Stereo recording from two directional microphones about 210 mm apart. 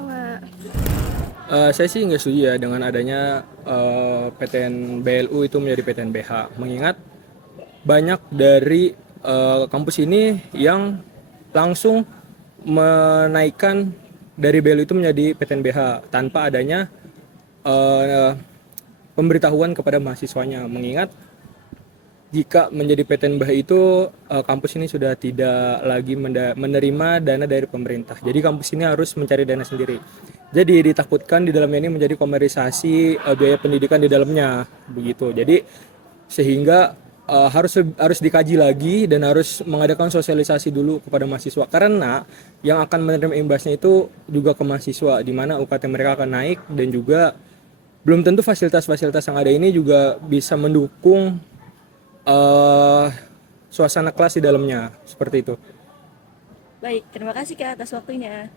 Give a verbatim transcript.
Uh, saya sih nggak setuju ya dengan adanya uh, P T N B L U itu menjadi P T N B H, mengingat banyak dari uh, kampus ini yang langsung menaikkan dari B L U itu menjadi P T N B H tanpa adanya uh, pemberitahuan kepada mahasiswanya, mengingat jika menjadi P T N B H itu uh, kampus ini sudah tidak lagi menda- menerima dana dari pemerintah. Jadi kampus ini harus mencari dana sendiri. Jadi ditakutkan di dalamnya ini menjadi komersialisasi uh, biaya pendidikan di dalamnya, begitu. Jadi sehingga uh, harus harus dikaji lagi dan harus mengadakan sosialisasi dulu kepada mahasiswa, karena yang akan menerima imbasnya itu juga ke mahasiswa, di mana U K T mereka akan naik dan juga belum tentu fasilitas-fasilitas yang ada ini juga bisa mendukung uh, suasana kelas di dalamnya, seperti itu. Baik, terima kasih Kak atas waktunya.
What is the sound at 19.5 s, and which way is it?
Speech, 50° right (ahead or behind).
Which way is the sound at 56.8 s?
35° left (ahead or behind).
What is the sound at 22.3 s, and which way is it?
Speech, 50° right (ahead or behind).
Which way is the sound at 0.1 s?
55° right (ahead or behind).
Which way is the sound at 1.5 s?
55° right (ahead or behind).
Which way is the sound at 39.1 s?
50° right (ahead or behind).